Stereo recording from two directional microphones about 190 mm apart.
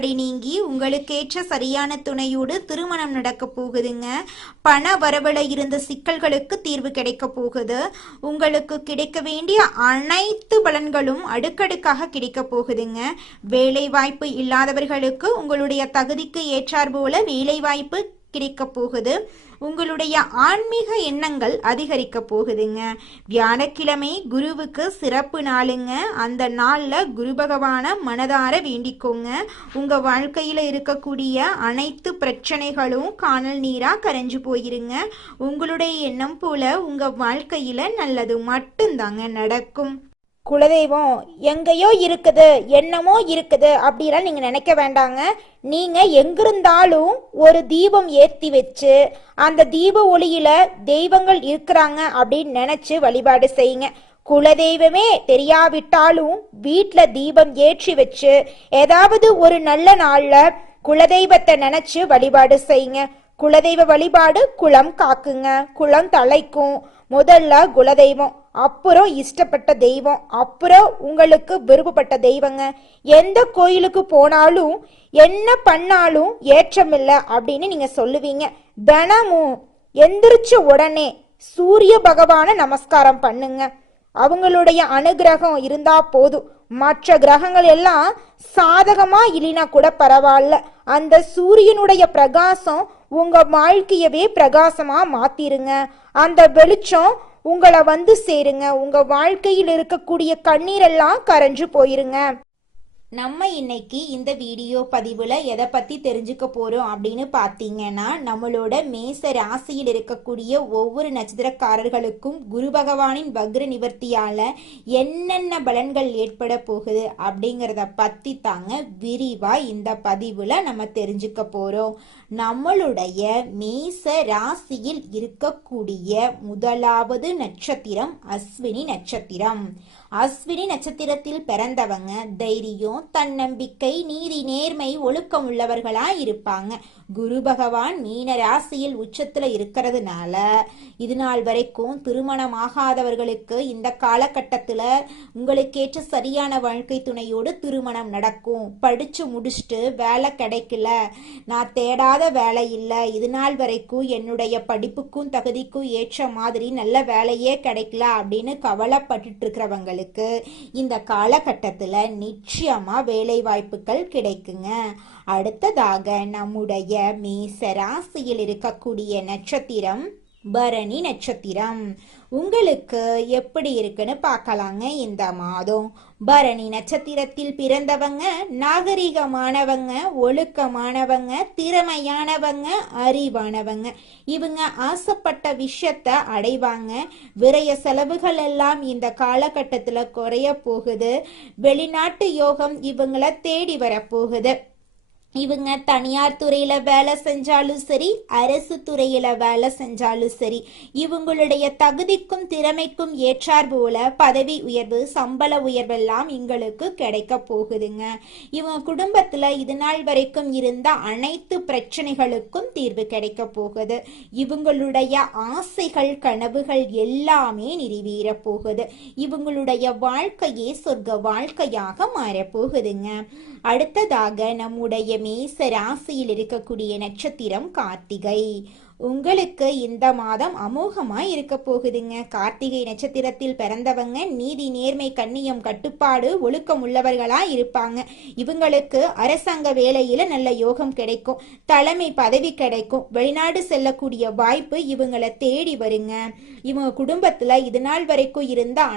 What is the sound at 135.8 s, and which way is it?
A woman's voice, 35° right (ahead or behind).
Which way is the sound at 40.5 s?
Centre (ahead or behind).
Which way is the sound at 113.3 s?
35° right (ahead or behind).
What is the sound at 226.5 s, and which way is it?
A woman's voice, 40° right (ahead or behind).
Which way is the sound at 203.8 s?
40° right (ahead or behind).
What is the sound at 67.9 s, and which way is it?
A woman's voice, centre (ahead or behind).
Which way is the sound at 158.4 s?
30° right (ahead or behind).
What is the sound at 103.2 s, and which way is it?
A woman's voice, 35° right (ahead or behind).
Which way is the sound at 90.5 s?
Centre (ahead or behind).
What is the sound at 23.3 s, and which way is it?
A woman's voice, 10° right (ahead or behind).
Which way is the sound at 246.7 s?
40° right (ahead or behind).